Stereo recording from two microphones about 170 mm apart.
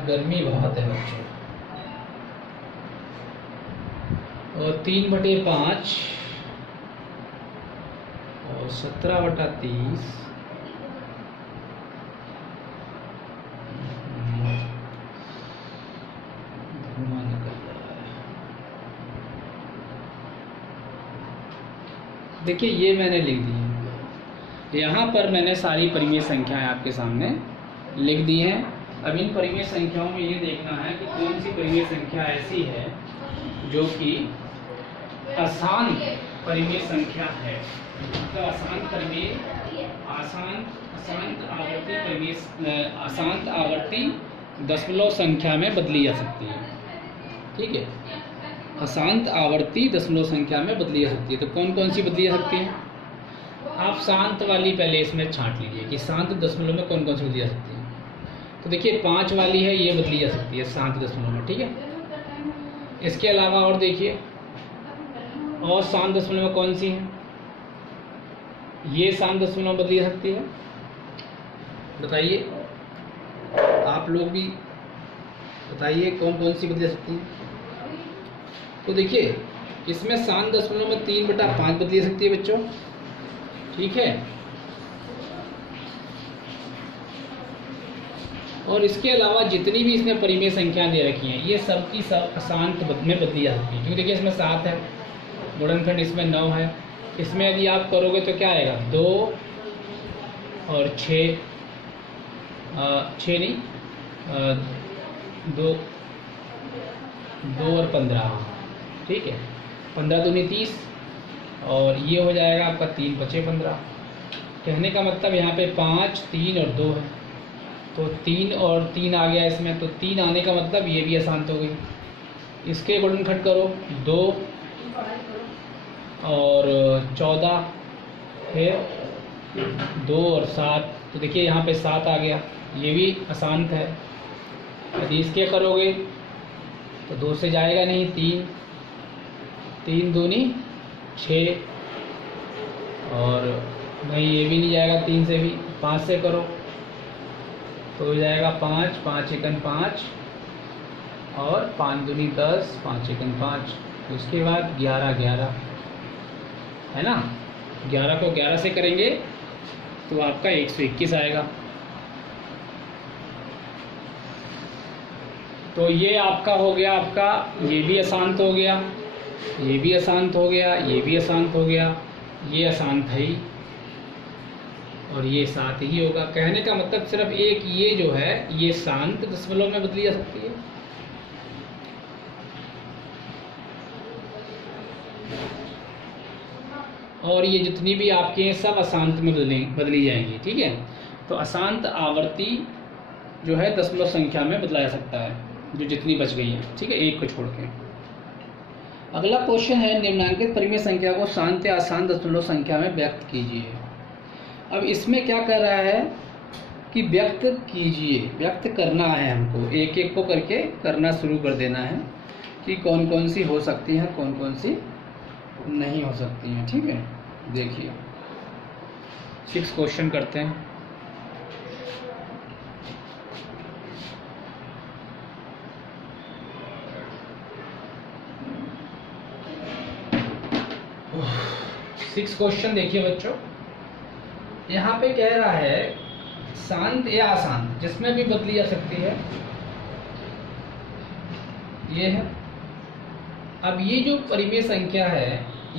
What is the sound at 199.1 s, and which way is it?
A woman's voice, 35° right (ahead or behind).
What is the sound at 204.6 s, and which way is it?
Speech, 30° right (ahead or behind).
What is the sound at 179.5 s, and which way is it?
Speech, 75° right (ahead or behind).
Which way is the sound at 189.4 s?
85° right.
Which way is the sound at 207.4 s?
15° right (ahead or behind).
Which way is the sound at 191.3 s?
15° right (ahead or behind).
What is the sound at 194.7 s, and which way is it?
A woman's voice, 30° right (ahead or behind).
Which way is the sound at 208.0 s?
30° right (ahead or behind).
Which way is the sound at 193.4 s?
5° right (ahead or behind).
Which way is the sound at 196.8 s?
15° right (ahead or behind).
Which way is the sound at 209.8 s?
Centre (ahead or behind).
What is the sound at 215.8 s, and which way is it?
A man's voice, 20° right (ahead or behind).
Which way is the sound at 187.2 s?
70° right (ahead or behind).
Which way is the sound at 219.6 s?
Centre (ahead or behind).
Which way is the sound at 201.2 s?
10° right (ahead or behind).